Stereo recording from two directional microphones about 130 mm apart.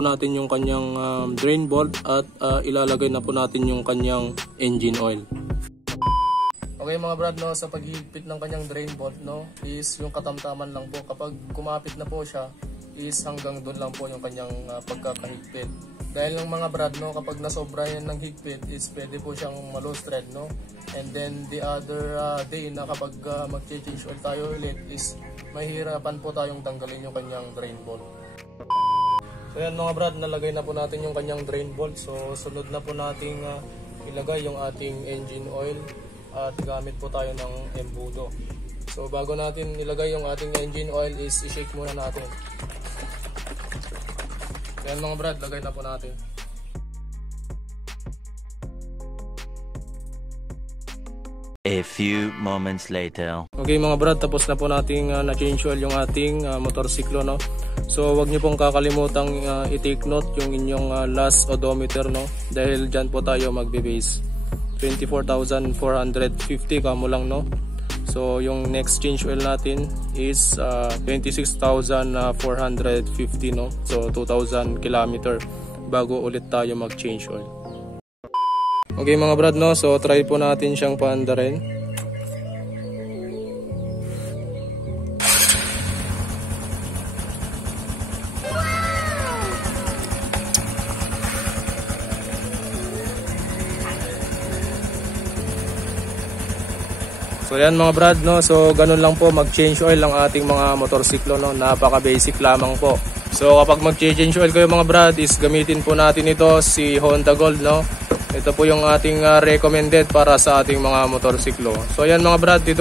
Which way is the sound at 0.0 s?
45° right (ahead or behind).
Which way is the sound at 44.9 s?
Centre (ahead or behind).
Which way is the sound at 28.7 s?
Centre (ahead or behind).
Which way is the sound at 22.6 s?
25° right (ahead or behind).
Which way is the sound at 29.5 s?
30° right (ahead or behind).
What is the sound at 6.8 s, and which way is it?
Speech, 25° right (ahead or behind).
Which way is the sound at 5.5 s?
Centre (ahead or behind).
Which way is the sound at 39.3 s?
35° right (ahead or behind).